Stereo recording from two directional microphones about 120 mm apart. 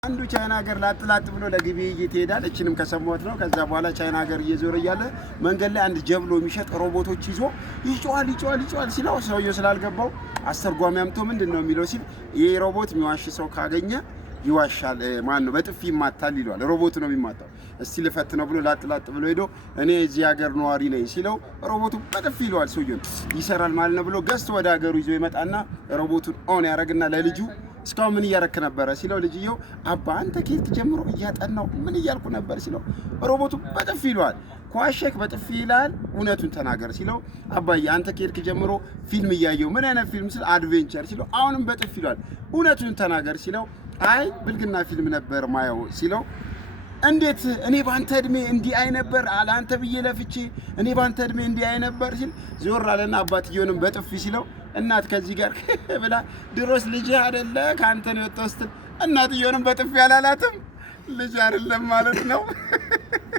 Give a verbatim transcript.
አንዱ ቻይና ሀገር ላጥላጥ ብሎ ለግብይት ይሄዳል። እቺንም ከሰሞት ነው። ከዛ በኋላ ቻይና ሀገር እየዞረ ያለ መንገድ ላይ አንድ ጀብሎ የሚሸጥ ሮቦቶች ይዞ ይጫዋል ይጫዋል ይጫዋል ሲለው ሰውየው ስላልገባው አስተርጓሚ አምቶ ምንድነው የሚለው ሲል ይሄ ሮቦት የሚዋሽ ሰው ካገኘ ይዋሻል ማን ነው በጥፊ ይማታል ይሏል። ሮቦት ነው የሚማታው። እስቲ ልፈት ነው ብሎ ላጥላጥ ብሎ ሄዶ እኔ እዚህ ሀገር ነዋሪ ነኝ ሲለው ሮቦቱ በጥፊ ይሏል። ሰውየው ይሰራል ማለት ነው ብሎ ገስት ወደ ሀገሩ ይዞ ይመጣና ሮቦቱን ኦን ያረጋግና ለልጁ እስካሁን ምን እያረክ ነበር ሲለው ልጅየው አባ አንተ ከየት ጀምሮ እያጠናው ምን እያልኩ ነበር ሲለው ሮቦቱ በጥፊ ይሏል። ኳሸክ በጥፊ ይላል እውነቱን ተናገር ሲለው አባዬ አንተ ከየት ጀምሮ ፊልም እያየው ምን አይነት ፊልም ሲል አድቬንቸር ሲለው አሁንም በጥፊ ይሏል። እውነቱን ተናገር ሲለው አይ ብልግና ፊልም ነበር ማየው ሲለው እንዴት እኔ ባንተ እድሜ እንዲህ አይ ነበር አላንተ ብዬ ለፍቼ እኔ ባንተ እድሜ እንዲህ አይ ነበር ሲል ዞር አለና አባትየውንም በጥፊ ሲለው እናት ከዚህ ጋር ብላ ድሮስ ልጅ አይደለ ካንተ ነው የወጣው ስትል እናትየውንም በጥፊ አላላትም ልጅ አይደለም ማለት ነው።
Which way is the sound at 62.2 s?
40° left (ahead or behind).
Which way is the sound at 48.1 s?
35° left (ahead or behind).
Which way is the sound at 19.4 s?
50° left (ahead or behind).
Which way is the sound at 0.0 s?
25° left (ahead or behind).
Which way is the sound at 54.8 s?
45° left (ahead or behind).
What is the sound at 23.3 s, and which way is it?
A man's voice, 45° left (ahead or behind).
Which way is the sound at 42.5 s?
45° left (ahead or behind).